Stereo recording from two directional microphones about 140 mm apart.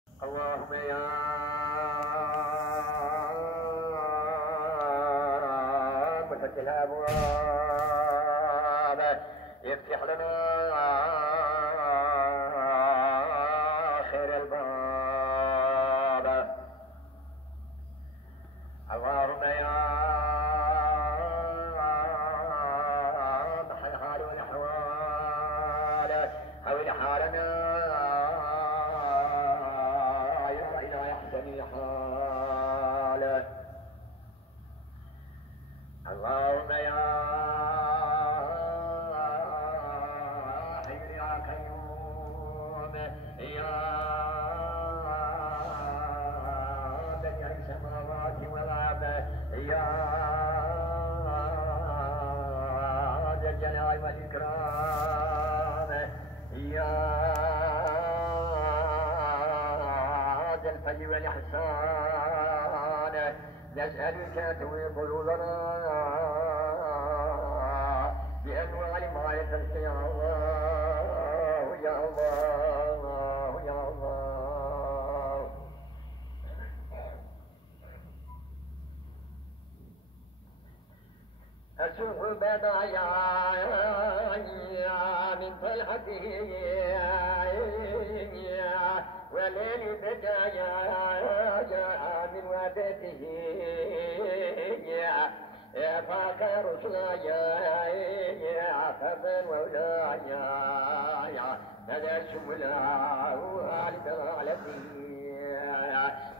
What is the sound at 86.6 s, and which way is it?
Music, 30° left (ahead or behind).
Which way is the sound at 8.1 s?
30° left (ahead or behind).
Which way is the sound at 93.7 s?
35° left (ahead or behind).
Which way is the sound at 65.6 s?
25° left (ahead or behind).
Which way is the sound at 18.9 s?
40° left (ahead or behind).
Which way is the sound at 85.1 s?
35° left (ahead or behind).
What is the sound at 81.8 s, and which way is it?
Speech, 35° left (ahead or behind).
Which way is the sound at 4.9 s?
25° left (ahead or behind).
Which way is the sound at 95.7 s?
35° left (ahead or behind).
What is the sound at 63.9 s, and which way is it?
Speech, 20° left (ahead or behind).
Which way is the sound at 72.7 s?
30° left (ahead or behind).